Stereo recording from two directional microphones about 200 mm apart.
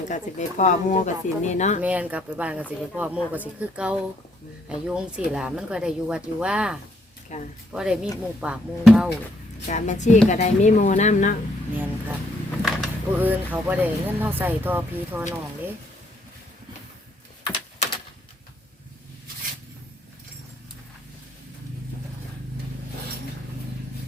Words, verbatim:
ก็สิไปพ่อหมู่ก็สินี่เนาะแม่นกลับไปบ้านก็สิไปพ่อหมู่ก็สิคือเก่าอายุจังซี่ล่ะมันก็ได้อยู่วัดอยู่ว่าค่ะเพราะได้มีหมู่ปากหมู่เว้าการบัญชีก็ได้มีหมู่นำเนาะแม่นค่ะผู้อื่นเขาบ่ได้เงินเฮาใส่ทอพี่ทอน้องเด้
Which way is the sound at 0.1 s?
35° left (ahead or behind).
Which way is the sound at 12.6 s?
5° right (ahead or behind).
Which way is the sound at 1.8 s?
5° right (ahead or behind).